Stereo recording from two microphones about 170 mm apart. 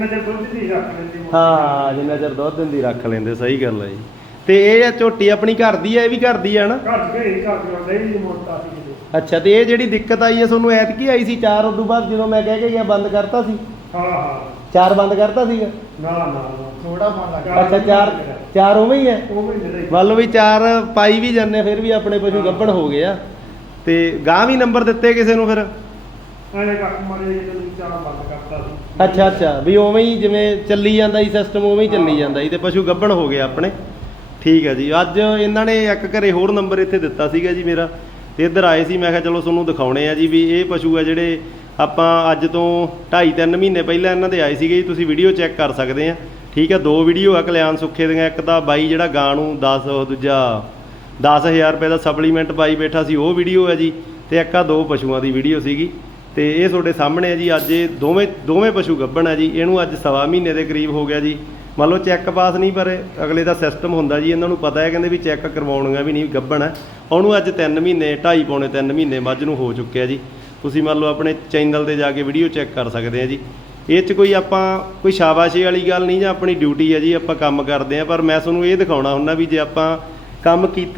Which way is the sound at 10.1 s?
20° left (ahead or behind).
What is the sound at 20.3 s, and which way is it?
A man's voice, 5° left (ahead or behind).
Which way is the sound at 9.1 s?
Centre (ahead or behind).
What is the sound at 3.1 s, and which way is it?
A man's voice, 5° left (ahead or behind).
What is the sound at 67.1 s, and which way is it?
A man's voice, centre (ahead or behind).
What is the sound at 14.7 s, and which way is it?
Speech, 20° right (ahead or behind).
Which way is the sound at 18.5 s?
15° right (ahead or behind).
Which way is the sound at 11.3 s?
15° right (ahead or behind).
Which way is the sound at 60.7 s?
10° left (ahead or behind).